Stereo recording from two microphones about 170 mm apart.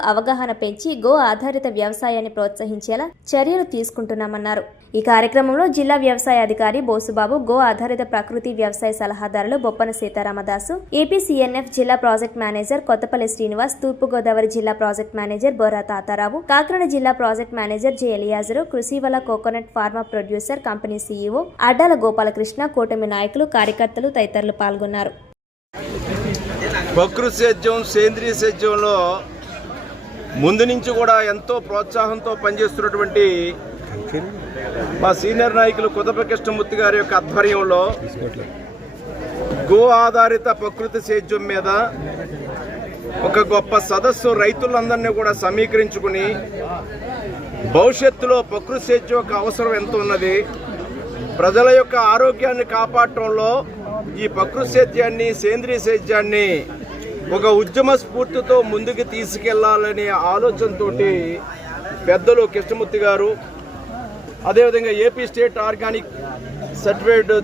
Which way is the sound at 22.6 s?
15° left (ahead or behind).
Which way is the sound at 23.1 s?
35° left (ahead or behind).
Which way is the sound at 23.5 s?
50° left (ahead or behind).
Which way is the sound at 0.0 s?
25° left (ahead or behind).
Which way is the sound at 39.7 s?
Centre (ahead or behind).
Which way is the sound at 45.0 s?
5° left (ahead or behind).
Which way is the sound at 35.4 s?
10° left (ahead or behind).